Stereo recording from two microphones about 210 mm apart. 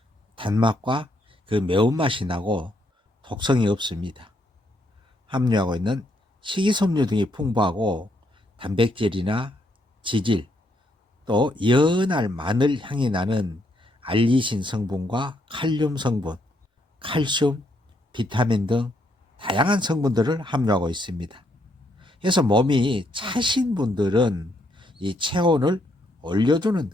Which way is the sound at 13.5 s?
25° right (ahead or behind).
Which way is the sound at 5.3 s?
20° right (ahead or behind).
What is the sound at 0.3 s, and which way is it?
Speech, 25° right (ahead or behind).